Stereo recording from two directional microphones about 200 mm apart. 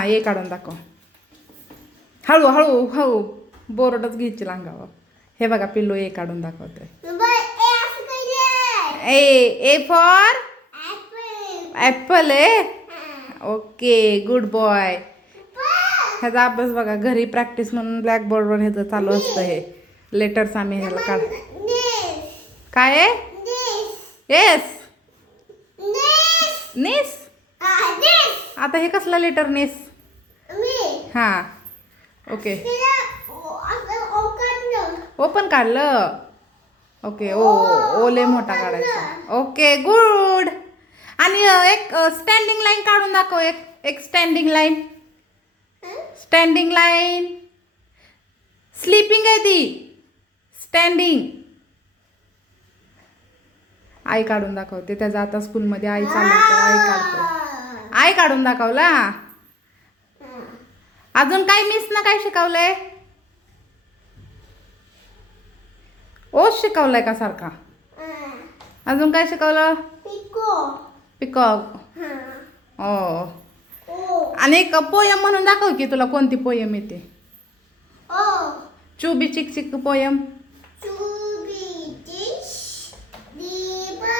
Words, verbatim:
हे काढून दाखव. हळू हळू हळू बोरडच घ्यायची अंगावर. हे बघा पिल्लू ए काढून दाखवतोय. ए ए फॉर ॲपल आहे. Okay good boy. ह्याचा अभ्यास बघा घरी प्रॅक्टिस म्हणून ब्लॅकबोर्डवर ह्याचं चालू असतं. हे लेटर्स आम्ही ह्याला काढ. काय आहे? येस नेस. आता हे कसला लेटर नेस? हां ओके ओपन काढलं. ओके ओ ओले मोठा काढायचा. Okay good. आणि एक स्टँडिंग लाईन काढून दाखव. एक एक standing line. Standing line. Sleeping आहे ती. स्टँडिंग. आई काढून दाखवते. त्याचा आता स्कूलमध्ये आई चालू तर आई काढतो. आई काढून दाखवला. अजून काय मिस ना काय शिकवलंय? ओस शिकवलाय का सारखा? अजून काय शिकवलं? पिकॉक. ओ आणि एक पोयम म्हणून दाखव की तुला कोणती पोयम येते? चुबी चिक चिक पोयम.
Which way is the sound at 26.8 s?
5° left (ahead or behind).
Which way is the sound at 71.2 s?
5° left (ahead or behind).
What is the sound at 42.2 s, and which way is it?
A woman's voice, 10° left (ahead or behind).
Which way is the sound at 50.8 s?
10° left (ahead or behind).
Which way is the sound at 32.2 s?
5° left (ahead or behind).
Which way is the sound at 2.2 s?
10° left (ahead or behind).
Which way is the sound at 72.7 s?
5° left (ahead or behind).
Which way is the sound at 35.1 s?
5° left (ahead or behind).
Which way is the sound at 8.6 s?
5° left (ahead or behind).